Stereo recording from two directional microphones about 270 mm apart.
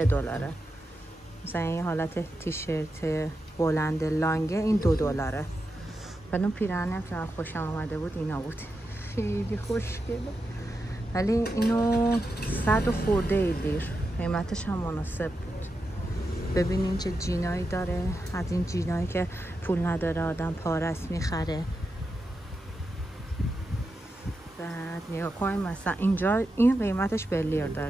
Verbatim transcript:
دلاره. مثلا این حالت تیشرت بلند لانگه این دو دلاره. بعد اون پیراهنم که من خوشم آمده بود اینا بود، خیلی خوشگله، ولی اینو صد و خورده ای لیر، قیمتش هم مناسب بود. ببینین چه جینایی داره، از این جینایی که پول نداره آدم پارس میخره. بعد نگاه کنیم مثلا اینجا این قیمتش به لیر داره.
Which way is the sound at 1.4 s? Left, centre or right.
Centre.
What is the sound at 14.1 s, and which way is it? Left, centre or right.
Speech, centre.